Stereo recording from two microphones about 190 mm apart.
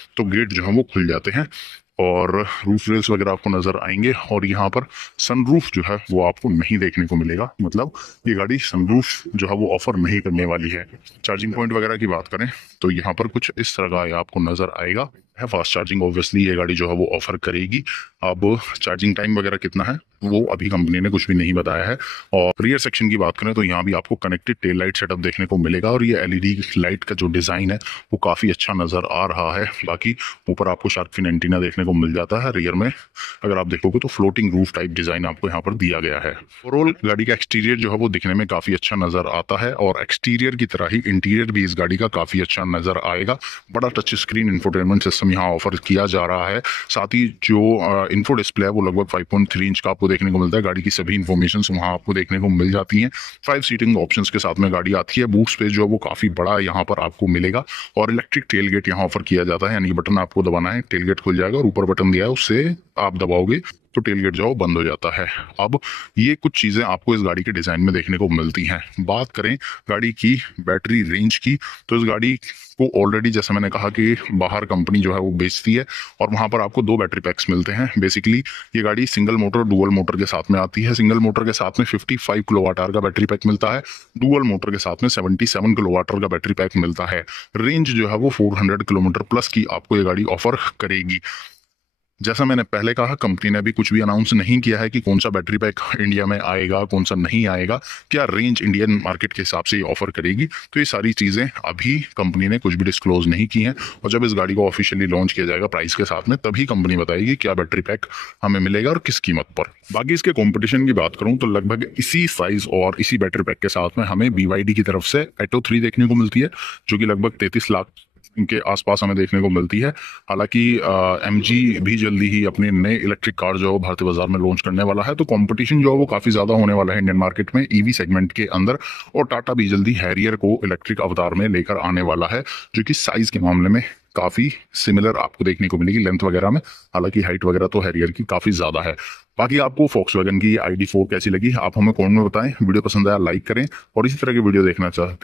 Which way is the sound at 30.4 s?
10° left (ahead or behind).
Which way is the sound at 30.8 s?
Centre (ahead or behind).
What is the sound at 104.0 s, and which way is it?
Speech, centre (ahead or behind).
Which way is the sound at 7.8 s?
Centre (ahead or behind).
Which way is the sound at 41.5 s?
Centre (ahead or behind).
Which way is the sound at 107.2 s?
5° right (ahead or behind).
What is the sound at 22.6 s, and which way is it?
Speech, 5° left (ahead or behind).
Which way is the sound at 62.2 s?
10° right (ahead or behind).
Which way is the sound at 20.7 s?
5° right (ahead or behind).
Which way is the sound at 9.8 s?
10° right (ahead or behind).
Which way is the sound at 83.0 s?
Centre (ahead or behind).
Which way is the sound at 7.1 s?
15° left (ahead or behind).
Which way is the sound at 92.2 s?
5° right (ahead or behind).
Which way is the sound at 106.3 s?
10° left (ahead or behind).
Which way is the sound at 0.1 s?
5° right (ahead or behind).